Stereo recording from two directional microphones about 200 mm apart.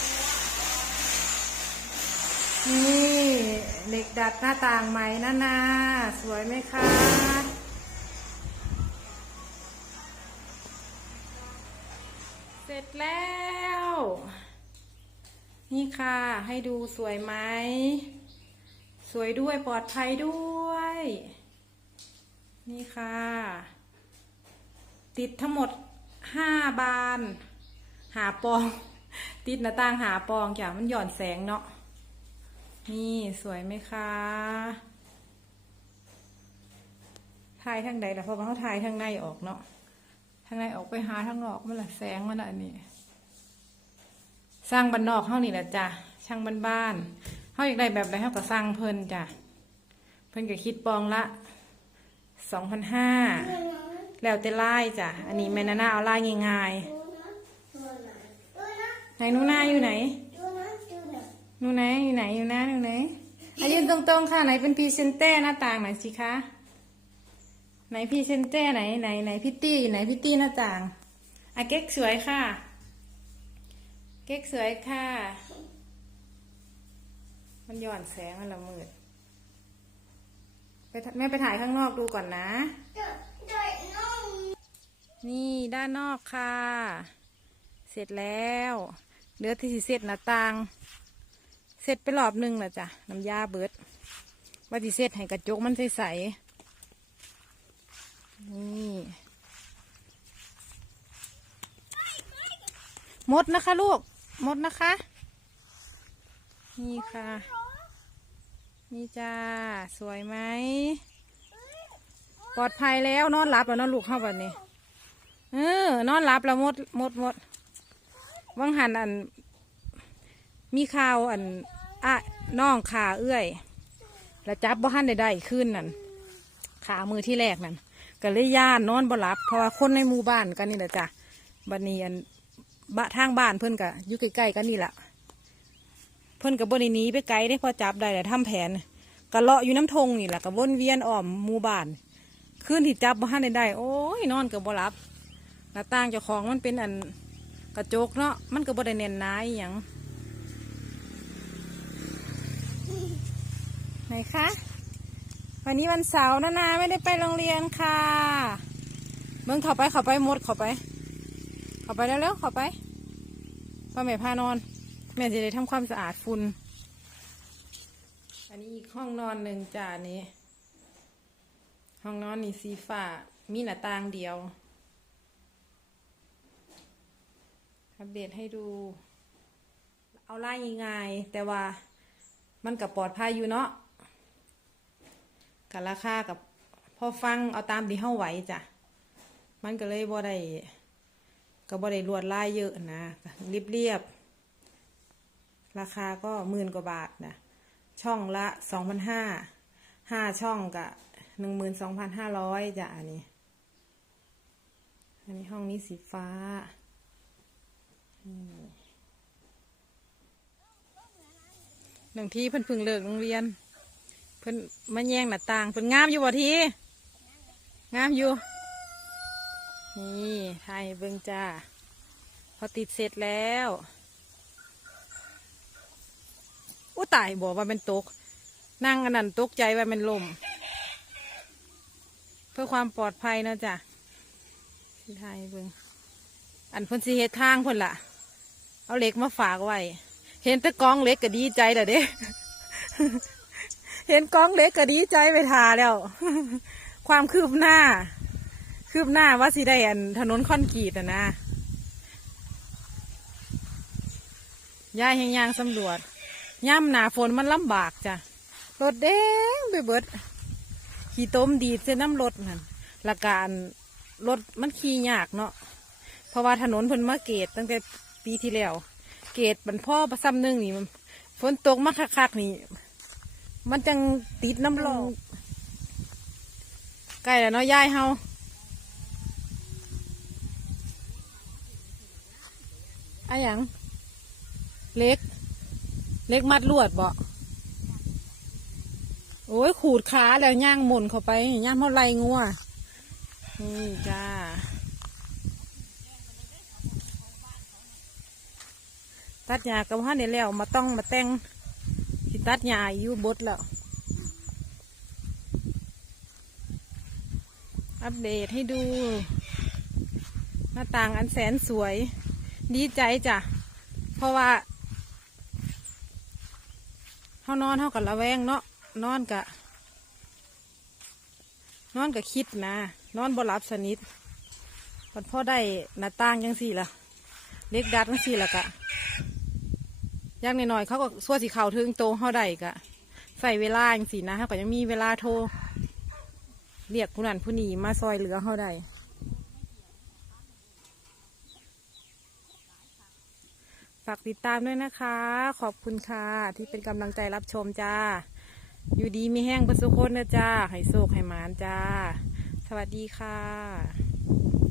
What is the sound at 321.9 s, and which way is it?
Speech, centre (ahead or behind).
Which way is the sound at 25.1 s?
Centre (ahead or behind).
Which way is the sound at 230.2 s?
35° right (ahead or behind).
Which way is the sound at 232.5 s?
Centre (ahead or behind).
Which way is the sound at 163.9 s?
Centre (ahead or behind).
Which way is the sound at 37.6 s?
5° right (ahead or behind).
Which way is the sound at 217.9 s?
5° right (ahead or behind).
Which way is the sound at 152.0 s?
55° left (ahead or behind).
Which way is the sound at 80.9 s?
15° right (ahead or behind).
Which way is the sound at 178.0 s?
Centre (ahead or behind).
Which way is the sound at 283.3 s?
25° right (ahead or behind).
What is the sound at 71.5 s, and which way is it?
Speech, 10° right (ahead or behind).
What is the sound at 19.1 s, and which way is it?
Speech, 5° right (ahead or behind).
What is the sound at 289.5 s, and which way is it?
Speech, 30° right (ahead or behind).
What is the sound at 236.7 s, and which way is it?
Speech, centre (ahead or behind).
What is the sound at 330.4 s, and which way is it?
Speech, centre (ahead or behind).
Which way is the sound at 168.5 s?
Centre (ahead or behind).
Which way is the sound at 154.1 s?
15° right (ahead or behind).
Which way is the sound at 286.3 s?
30° right (ahead or behind).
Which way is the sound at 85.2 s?
Centre (ahead or behind).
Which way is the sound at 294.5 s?
15° left (ahead or behind).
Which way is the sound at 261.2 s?
10° right (ahead or behind).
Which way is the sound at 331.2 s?
Centre (ahead or behind).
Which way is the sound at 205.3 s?
Centre (ahead or behind).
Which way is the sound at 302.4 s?
5° right (ahead or behind).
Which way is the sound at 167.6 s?
30° right (ahead or behind).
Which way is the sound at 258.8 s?
15° right (ahead or behind).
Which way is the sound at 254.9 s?
Centre (ahead or behind).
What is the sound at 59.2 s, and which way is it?
A woman's voice, 10° right (ahead or behind).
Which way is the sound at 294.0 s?
Centre (ahead or behind).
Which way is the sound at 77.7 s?
10° right (ahead or behind).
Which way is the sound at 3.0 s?
15° right (ahead or behind).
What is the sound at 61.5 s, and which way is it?
A woman's voice, 5° right (ahead or behind).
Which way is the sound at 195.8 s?
10° right (ahead or behind).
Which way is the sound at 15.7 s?
Centre (ahead or behind).